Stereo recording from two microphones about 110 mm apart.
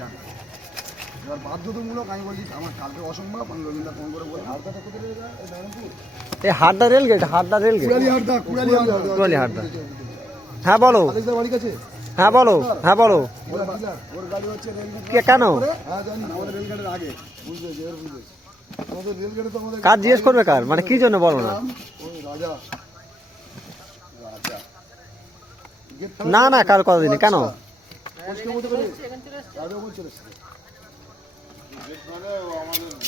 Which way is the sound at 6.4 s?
25° right (ahead or behind).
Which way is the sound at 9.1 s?
20° right (ahead or behind).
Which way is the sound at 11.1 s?
35° right (ahead or behind).